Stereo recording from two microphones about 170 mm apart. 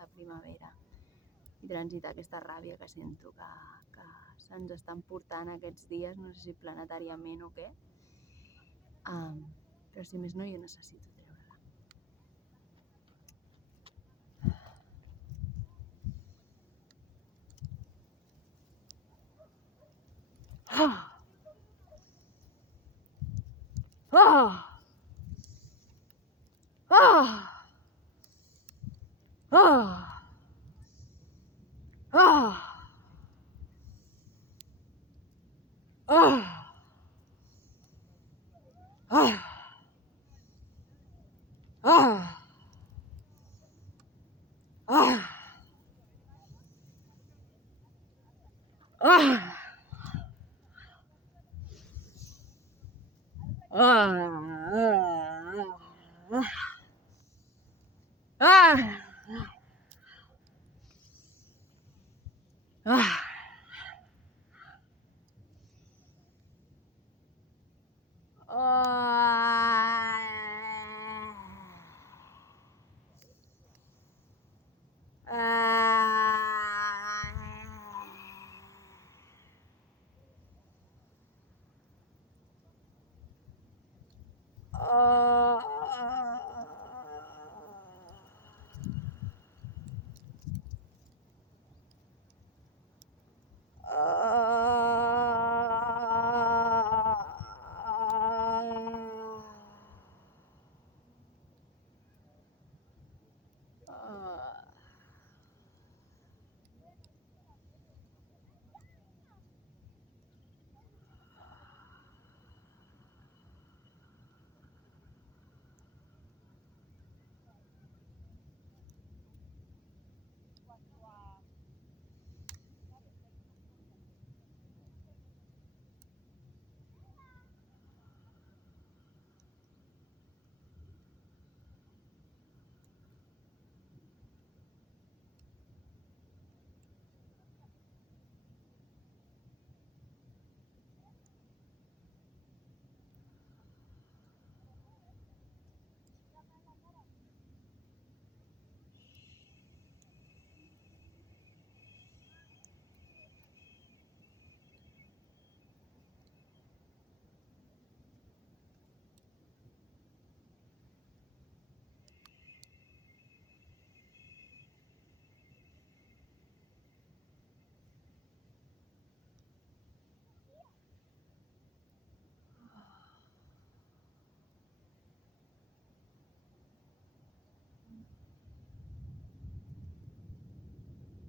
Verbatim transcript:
la primavera. I transitar aquesta ràbia que sento que, que se'ns estan portant aquests dies, no sé si planetàriament o què. Um, però si més no, jo necessito treure-la. Ah! Ah! Ah! Ah! Ah! Ah! Ah! Ah! Ah! Ah!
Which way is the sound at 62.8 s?
10° left (ahead or behind).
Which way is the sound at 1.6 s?
20° left (ahead or behind).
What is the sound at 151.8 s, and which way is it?
Vehicle, 20° left (ahead or behind).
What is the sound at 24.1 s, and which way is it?
Speech, 15° left (ahead or behind).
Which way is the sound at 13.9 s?
35° right (ahead or behind).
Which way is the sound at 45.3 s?
15° left (ahead or behind).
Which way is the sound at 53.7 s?
15° left (ahead or behind).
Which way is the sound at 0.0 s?
20° left (ahead or behind).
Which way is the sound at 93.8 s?
10° left (ahead or behind).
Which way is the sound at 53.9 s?
10° right (ahead or behind).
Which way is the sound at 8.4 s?
20° left (ahead or behind).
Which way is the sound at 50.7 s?
10° right (ahead or behind).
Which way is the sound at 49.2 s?
10° right (ahead or behind).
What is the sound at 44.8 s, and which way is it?
Speech, 15° left (ahead or behind).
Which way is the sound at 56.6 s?
15° left (ahead or behind).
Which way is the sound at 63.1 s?
5° right (ahead or behind).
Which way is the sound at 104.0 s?
15° left (ahead or behind).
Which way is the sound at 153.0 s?
20° left (ahead or behind).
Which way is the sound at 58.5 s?
10° right (ahead or behind).